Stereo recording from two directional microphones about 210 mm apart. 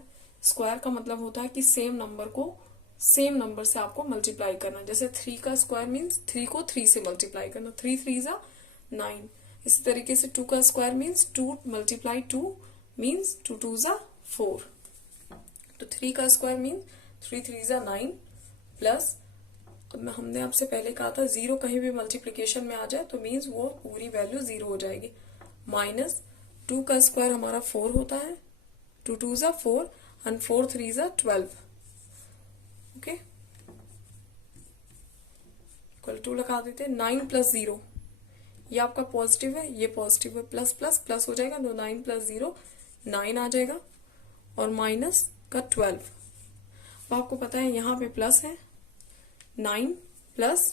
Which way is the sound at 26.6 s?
45° left (ahead or behind).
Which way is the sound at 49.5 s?
40° left (ahead or behind).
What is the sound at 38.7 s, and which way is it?
Speech, 55° left (ahead or behind).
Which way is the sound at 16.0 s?
50° left (ahead or behind).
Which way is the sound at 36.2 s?
50° left (ahead or behind).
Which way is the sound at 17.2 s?
55° left (ahead or behind).